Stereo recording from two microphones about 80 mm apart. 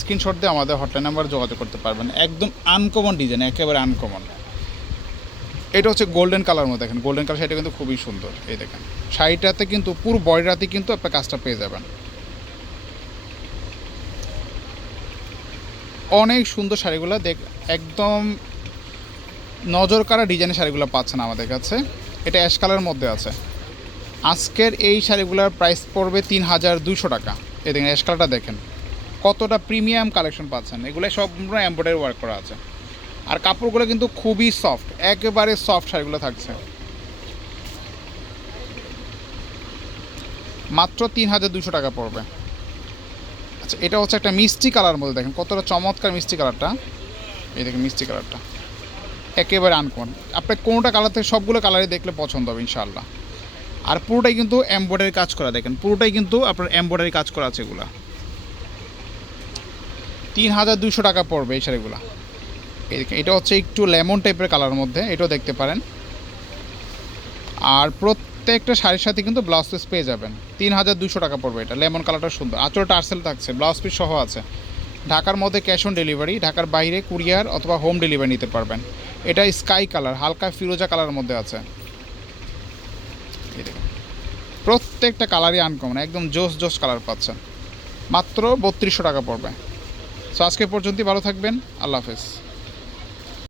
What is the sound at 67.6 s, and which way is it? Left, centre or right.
Speech, left.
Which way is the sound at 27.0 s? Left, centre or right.
Left.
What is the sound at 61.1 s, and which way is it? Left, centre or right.
Speech, left.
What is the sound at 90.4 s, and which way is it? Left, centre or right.
Speech, left.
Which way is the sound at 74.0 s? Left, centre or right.
Left.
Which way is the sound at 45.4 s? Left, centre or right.
Left.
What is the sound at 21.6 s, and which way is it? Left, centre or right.
Speech, left.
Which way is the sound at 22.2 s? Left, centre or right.
Left.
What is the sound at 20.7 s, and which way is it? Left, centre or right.
Speech, left.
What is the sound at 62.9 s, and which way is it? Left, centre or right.
Speech, left.